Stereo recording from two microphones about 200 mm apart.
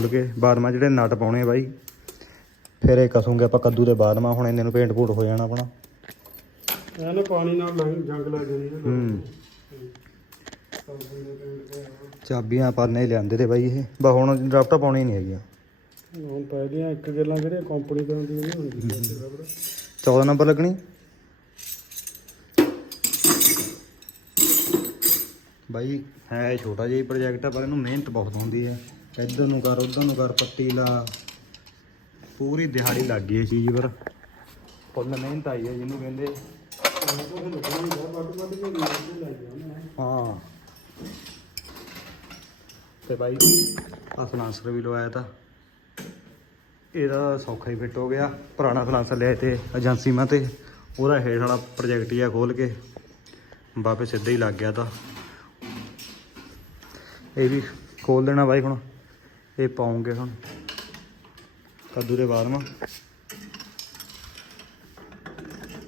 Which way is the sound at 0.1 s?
5° right (ahead or behind).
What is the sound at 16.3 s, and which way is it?
Speech, 40° right (ahead or behind).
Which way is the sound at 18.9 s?
Centre (ahead or behind).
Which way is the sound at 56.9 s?
15° right (ahead or behind).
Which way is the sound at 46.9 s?
10° right (ahead or behind).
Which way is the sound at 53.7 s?
Centre (ahead or behind).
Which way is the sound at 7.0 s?
45° right (ahead or behind).